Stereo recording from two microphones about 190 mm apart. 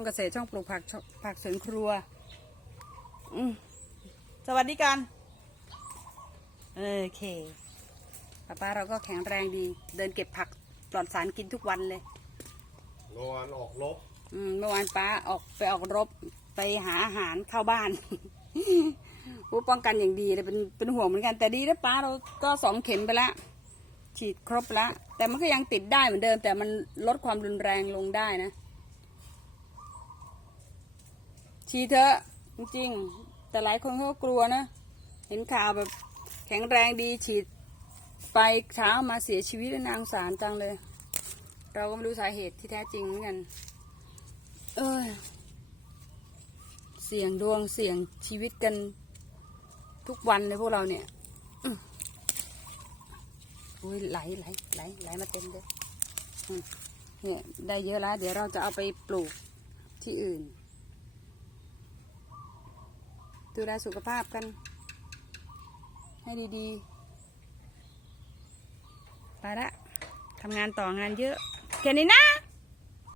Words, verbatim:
เกษตรช่องปลูกผักผักสวนครัวอืมสวัสดีกันโอเคป้าป้าเราก็แข็งแรงดีเดินเก็บผักปลอดสารกินทุกวันเลยเมื่อวานออกรบอืมเมื่อวานป้าออกไปออกรบไปหาอาหารเข้าบ้านผู้ป้องกันอย่างดีเลยเป็นเป็นห่วงเหมือนกันแต่ดีนะป้าเราก็สองเข็มไปแล้วฉีดครบแล้วแต่มันก็ยังติดได้เหมือนเดิมแต่มันลดความรุนแรงลงได้นะฉีดเถอะจริงๆแต่หลายคนเขากลัวนะเห็นข่าวแบบแข็งแรงดีฉีดไปเช้ามาเสียชีวิตนางสารจังเลยเราก็ไม่รู้สาเหตุที่แท้จริงเหมือนกันเออเสี่ยงดวงเสี่ยงชีวิตกันทุกวันเลยพวกเราเนี่ยอุ้ยไหลไหลไหลไหลมาเต็มเลยเนี่ยได้เยอะแล้วเดี๋ยวเราจะเอาไปปลูกที่อื่นดูแลสุขภาพกันให้ดีๆไปละทำงานต่องานเยอะแค่นี้นะ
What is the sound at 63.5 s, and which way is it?
A woman's voice, 15° left (ahead or behind).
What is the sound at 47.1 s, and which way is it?
Speech, 20° left (ahead or behind).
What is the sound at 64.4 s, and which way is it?
Rodents, 60° left (ahead or behind).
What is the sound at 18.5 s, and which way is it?
A woman's voice, 15° left (ahead or behind).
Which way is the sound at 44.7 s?
25° left (ahead or behind).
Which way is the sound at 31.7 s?
20° left (ahead or behind).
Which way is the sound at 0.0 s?
15° left (ahead or behind).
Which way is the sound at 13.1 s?
20° left (ahead or behind).